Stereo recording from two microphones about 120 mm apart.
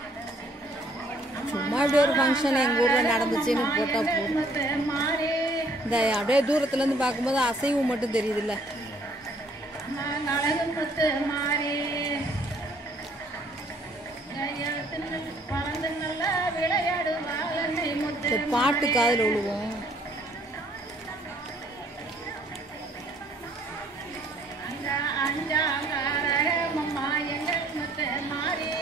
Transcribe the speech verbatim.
சும்மா இப்படி ஒரு ஃபங்க்ஷன் எங்கள் ஊரில் நடந்துச்சுன்னு போட்டால் போதும். இந்த அப்படியே தூரத்துலேருந்து பார்க்கும்போது அசைவு மட்டும் தெரியுதுல்ல. பாட்டு காதில் விழுவோம்.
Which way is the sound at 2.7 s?
25° left (ahead or behind).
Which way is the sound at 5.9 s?
10° right (ahead or behind).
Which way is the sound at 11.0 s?
30° left (ahead or behind).